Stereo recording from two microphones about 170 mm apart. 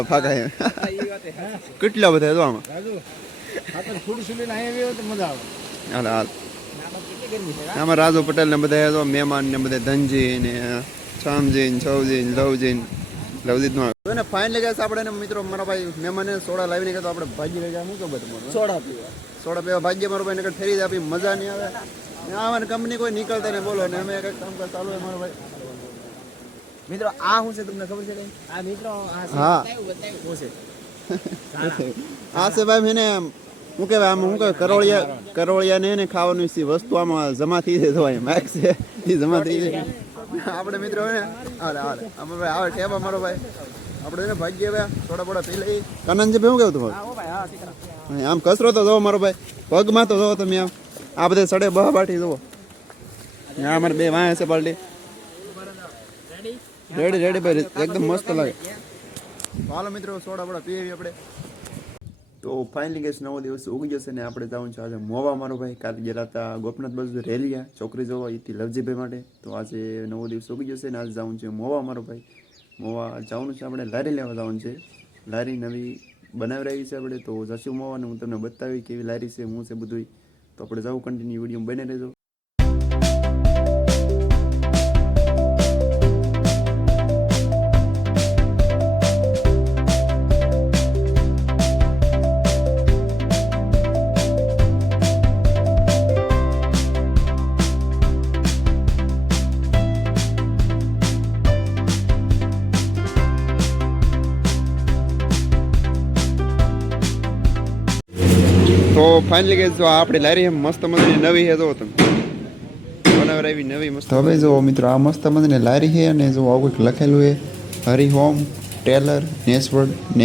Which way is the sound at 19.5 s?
5° left (ahead or behind).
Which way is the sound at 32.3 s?
25° right (ahead or behind).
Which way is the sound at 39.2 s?
5° left (ahead or behind).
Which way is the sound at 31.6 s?
70° right (ahead or behind).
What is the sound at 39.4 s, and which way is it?
A man's voice, 25° left (ahead or behind).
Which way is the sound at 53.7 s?
10° left (ahead or behind).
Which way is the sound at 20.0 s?
5° left (ahead or behind).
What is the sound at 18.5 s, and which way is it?
A man's voice, 30° left (ahead or behind).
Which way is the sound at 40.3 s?
10° left (ahead or behind).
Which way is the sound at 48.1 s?
25° right (ahead or behind).